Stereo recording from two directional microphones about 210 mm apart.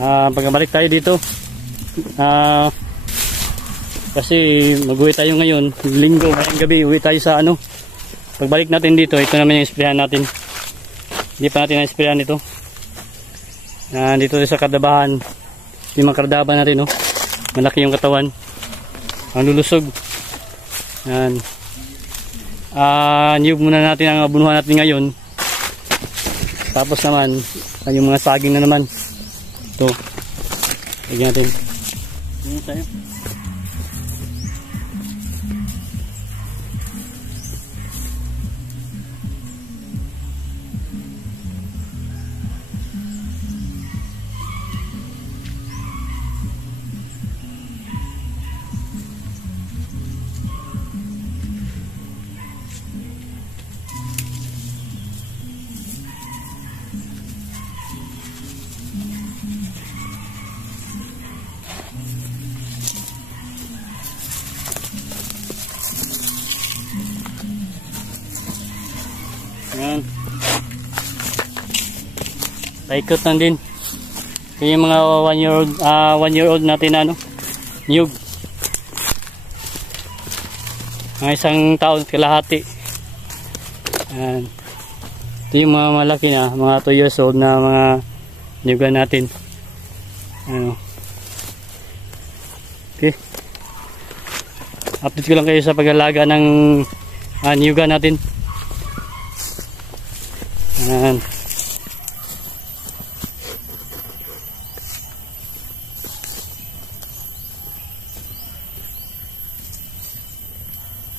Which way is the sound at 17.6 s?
5° right (ahead or behind).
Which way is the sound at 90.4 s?
10° right (ahead or behind).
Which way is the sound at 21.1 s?
5° right (ahead or behind).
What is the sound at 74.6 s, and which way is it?
Speech, centre (ahead or behind).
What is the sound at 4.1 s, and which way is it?
Speech, 25° right (ahead or behind).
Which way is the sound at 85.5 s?
20° right (ahead or behind).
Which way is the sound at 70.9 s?
20° left (ahead or behind).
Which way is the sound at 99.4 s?
15° left (ahead or behind).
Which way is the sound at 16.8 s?
20° left (ahead or behind).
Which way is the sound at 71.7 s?
35° left (ahead or behind).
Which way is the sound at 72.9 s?
Centre (ahead or behind).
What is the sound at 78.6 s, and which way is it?
Walk, 10° left (ahead or behind).